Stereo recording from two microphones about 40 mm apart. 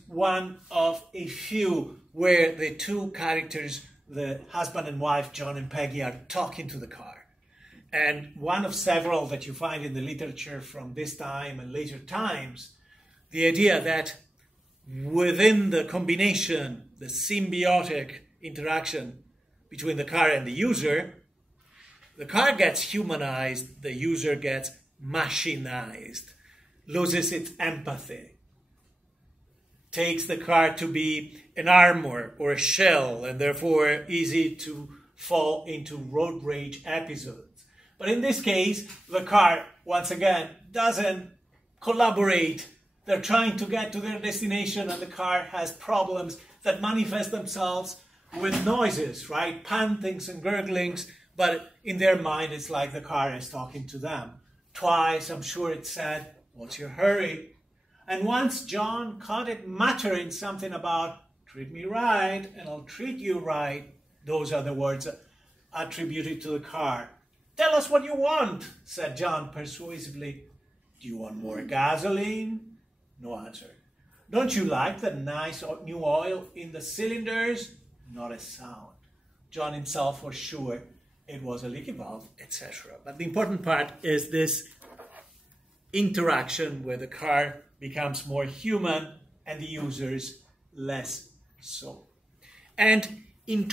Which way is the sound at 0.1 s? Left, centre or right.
Centre.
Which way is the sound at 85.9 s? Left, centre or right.
Centre.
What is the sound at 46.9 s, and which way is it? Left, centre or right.
A man's voice, centre.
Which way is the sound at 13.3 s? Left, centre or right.
Centre.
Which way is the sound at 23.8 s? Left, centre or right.
Centre.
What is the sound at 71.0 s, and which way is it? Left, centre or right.
A man's voice, centre.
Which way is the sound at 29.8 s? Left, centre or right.
Centre.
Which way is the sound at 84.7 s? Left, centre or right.
Right.